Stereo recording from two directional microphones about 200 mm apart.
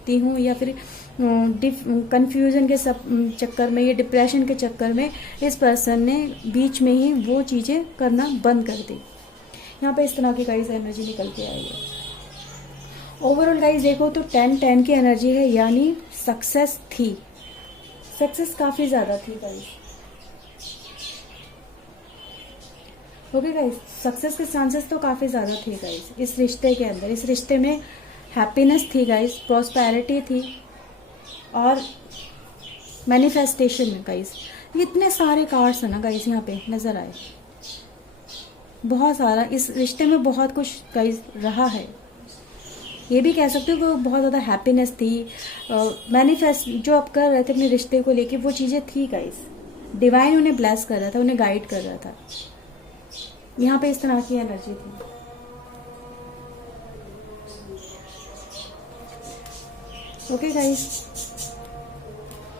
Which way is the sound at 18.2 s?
45° left (ahead or behind).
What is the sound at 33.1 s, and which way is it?
A woman's voice, 50° left (ahead or behind).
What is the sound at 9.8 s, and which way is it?
A woman's voice, 50° left (ahead or behind).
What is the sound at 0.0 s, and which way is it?
A woman's voice, 50° left (ahead or behind).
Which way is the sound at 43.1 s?
50° left (ahead or behind).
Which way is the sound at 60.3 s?
50° left (ahead or behind).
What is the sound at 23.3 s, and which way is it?
A woman's voice, 45° left (ahead or behind).